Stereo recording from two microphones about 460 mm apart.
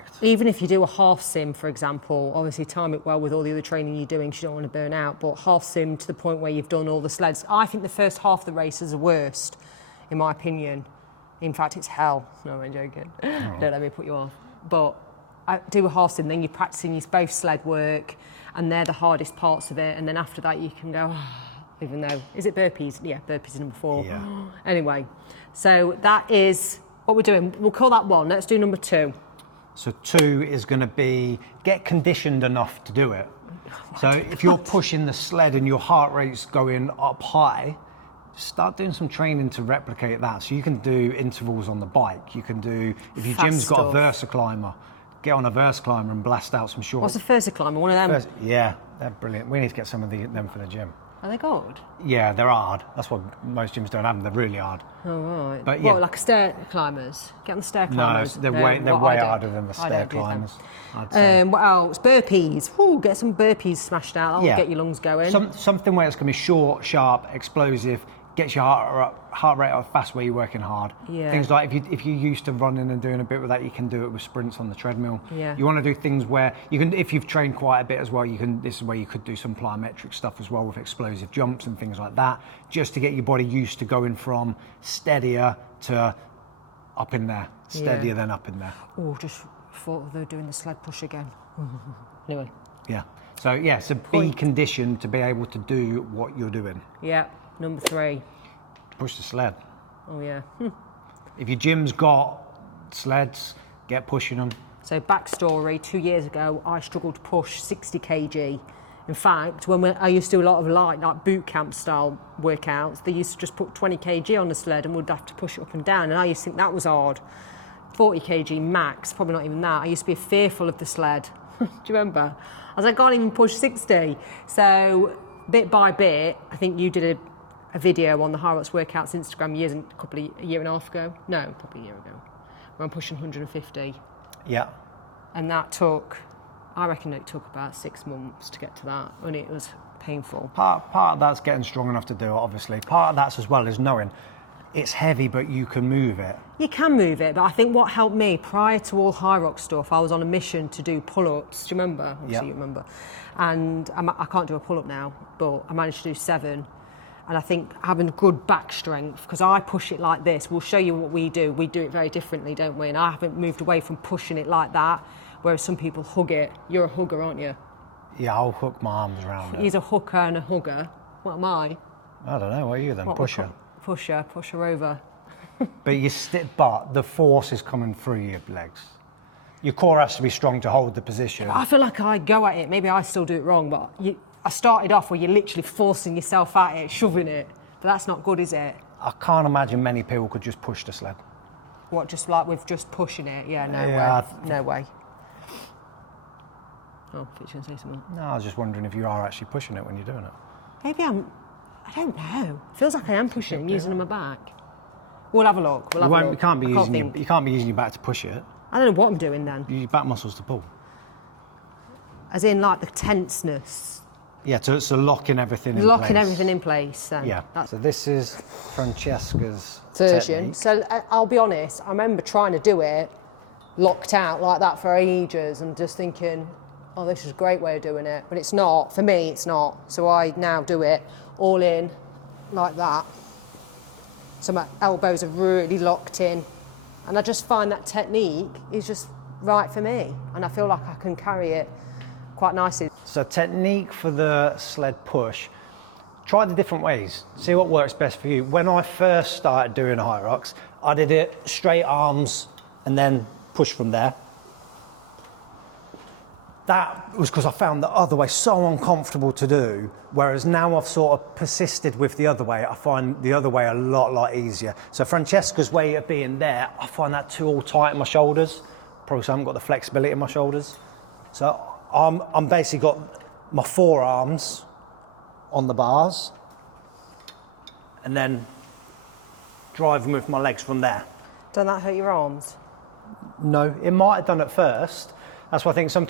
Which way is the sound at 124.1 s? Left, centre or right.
Left.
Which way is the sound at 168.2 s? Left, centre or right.
Right.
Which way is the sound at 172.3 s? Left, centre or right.
Right.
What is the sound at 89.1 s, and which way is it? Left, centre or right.
Speech, left.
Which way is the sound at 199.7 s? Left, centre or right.
Right.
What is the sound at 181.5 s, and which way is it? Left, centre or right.
Speech, left.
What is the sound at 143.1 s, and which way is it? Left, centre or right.
Speech, right.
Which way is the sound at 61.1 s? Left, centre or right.
Left.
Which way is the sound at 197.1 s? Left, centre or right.
Left.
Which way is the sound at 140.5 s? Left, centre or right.
Right.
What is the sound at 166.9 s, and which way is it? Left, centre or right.
Speech, left.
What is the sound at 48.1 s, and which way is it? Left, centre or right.
Speech, right.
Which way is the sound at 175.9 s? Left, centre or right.
Right.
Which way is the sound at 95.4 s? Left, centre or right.
Right.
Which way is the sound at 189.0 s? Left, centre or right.
Right.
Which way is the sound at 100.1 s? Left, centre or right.
Left.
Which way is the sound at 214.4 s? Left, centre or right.
Right.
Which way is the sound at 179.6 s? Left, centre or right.
Right.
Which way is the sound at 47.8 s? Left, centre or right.
Left.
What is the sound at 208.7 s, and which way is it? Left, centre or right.
Speech, left.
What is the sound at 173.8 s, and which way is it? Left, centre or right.
Speech, left.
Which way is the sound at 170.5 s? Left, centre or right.
Left.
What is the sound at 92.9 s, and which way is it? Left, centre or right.
Speech, right.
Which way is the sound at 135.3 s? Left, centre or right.
Left.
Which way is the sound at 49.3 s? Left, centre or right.
Right.